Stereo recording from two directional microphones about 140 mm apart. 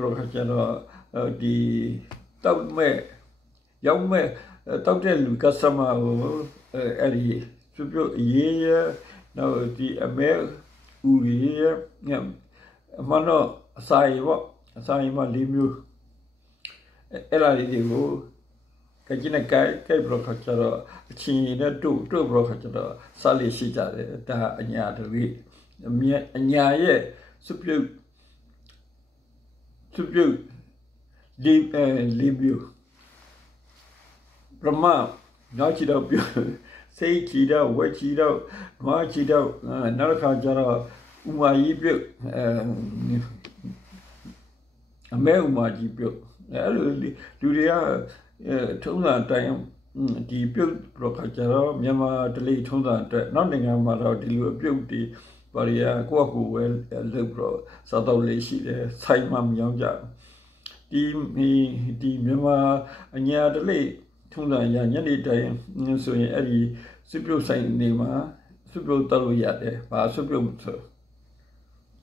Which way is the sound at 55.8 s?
10° right (ahead or behind).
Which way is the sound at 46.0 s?
10° right (ahead or behind).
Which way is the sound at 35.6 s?
15° right (ahead or behind).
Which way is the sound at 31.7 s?
10° right (ahead or behind).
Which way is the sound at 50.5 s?
10° right (ahead or behind).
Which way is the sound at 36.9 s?
10° right (ahead or behind).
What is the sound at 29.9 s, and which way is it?
Speech, 10° right (ahead or behind).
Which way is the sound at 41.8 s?
10° right (ahead or behind).